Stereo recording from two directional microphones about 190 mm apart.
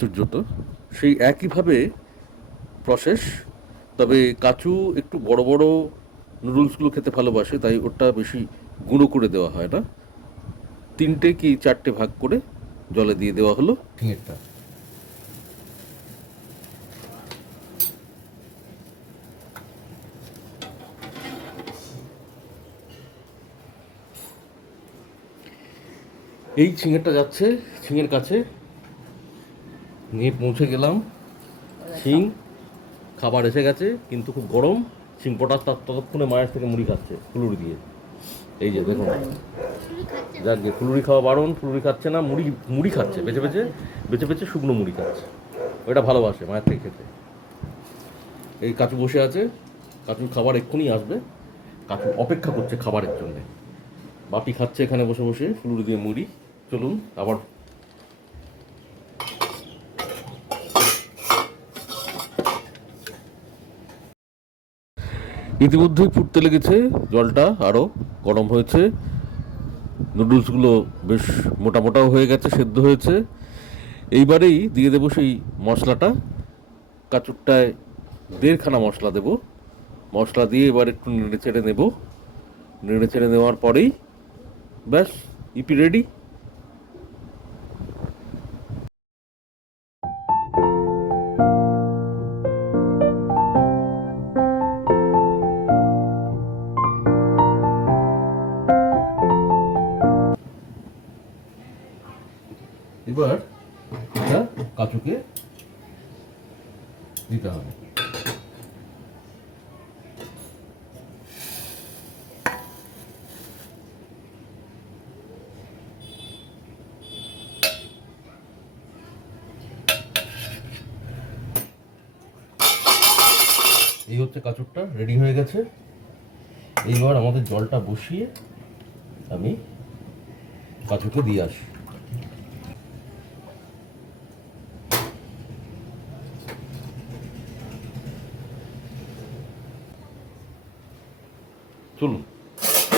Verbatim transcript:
আশ্চর্য, সেই একইভাবে প্রসেস, তবে কাচু একটু বড় বড় নুডলসগুলো খেতে ভালোবাসে, তাই ওটা বেশি গুঁড়ো করে দেওয়া হয় না, তিনটে কি চারটে ভাগ করে জলে দিয়ে দেওয়া হলো ঠেঁড়টা। এই ঝিঙেরটা যাচ্ছে ঝিঙের কাছে, নিয়ে পৌঁছে গেলাম। শিং খাবার এসে গেছে, কিন্তু খুব গরম। শিং পটাশ তার ততক্ষণে মায়ের থেকে মুড়ি খাচ্ছে ফুলুরি দিয়ে। এই যে দেখুন, যাকে ফুলুরি খাওয়া বারণ, ফুলুরি খাচ্ছে না, মুড়ি মুড়ি খাচ্ছে, বেছে বেছে বেছে বেছে শুকনো মুড়ি খাচ্ছে, ওইটা ভালোবাসে মায়ের থেকে খেতে। এই কাচু বসে আছে, কাচুর খাবার এক্ষুনি আসবে, কাচু অপেক্ষা করছে খাবারের জন্যে। বাপি খাচ্ছে এখানে বসে বসে ফুলুরি দিয়ে মুড়ি। চলুন আবার ইতিমধ্যেই ফুটতে লেগেছে, জলটা আরও গরম হয়েছে, নুডলসগুলো বেশ মোটা মোটাও হয়ে গেছে, সেদ্ধ হয়েছে। এইবারেই দিয়ে দেবো সেই মশলাটা, কাচুরটায় দেড়খানা মশলা দেব। মশলা দিয়ে এবার একটু নেড়ে চেড়ে নেব, নেড়ে চেড়ে নেওয়ার পরেই ব্যাস ইপি রেডি। এবার এটা কাচুকে দিতে হবে। এই হচ্ছে কাচুরটা রেডি হয়ে গেছে। এইবার আমাদের জলটা বসিয়ে আমি কাচুকে দিয়ে আসি। চলুন।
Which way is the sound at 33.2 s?
50° left (ahead or behind).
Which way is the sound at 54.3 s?
40° left (ahead or behind).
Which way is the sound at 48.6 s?
55° left (ahead or behind).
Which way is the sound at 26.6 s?
55° left (ahead or behind).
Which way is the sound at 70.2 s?
45° right (ahead or behind).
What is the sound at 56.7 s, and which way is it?
Speech, 10° right (ahead or behind).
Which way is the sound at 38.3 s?
35° left (ahead or behind).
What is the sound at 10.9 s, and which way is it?
Speech, 50° right (ahead or behind).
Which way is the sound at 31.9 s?
45° left (ahead or behind).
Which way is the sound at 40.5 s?
15° left (ahead or behind).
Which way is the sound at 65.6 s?
50° right (ahead or behind).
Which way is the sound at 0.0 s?
50° right (ahead or behind).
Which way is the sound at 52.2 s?
15° right (ahead or behind).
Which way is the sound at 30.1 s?
45° left (ahead or behind).